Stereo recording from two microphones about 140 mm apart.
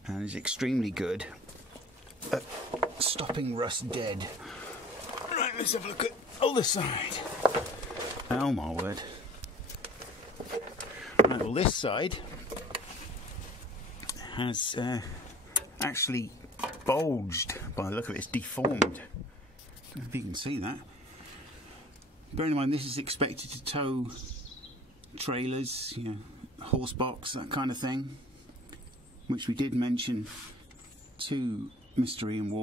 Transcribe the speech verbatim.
and is extremely good at stopping rust dead. Right, let's have a look at the other side. Oh my word. Right, well this side has uh, actually bulged by the look of it. It's deformed. I don't know if you can see that. Bearing in mind this is expected to tow trailers, you know, horse box, that kind of thing, which we did mention to Mister Ian Ward.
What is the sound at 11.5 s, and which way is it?
Speech, 40° left (ahead or behind).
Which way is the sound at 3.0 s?
40° right (ahead or behind).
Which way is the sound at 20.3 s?
40° right (ahead or behind).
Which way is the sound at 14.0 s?
30° left (ahead or behind).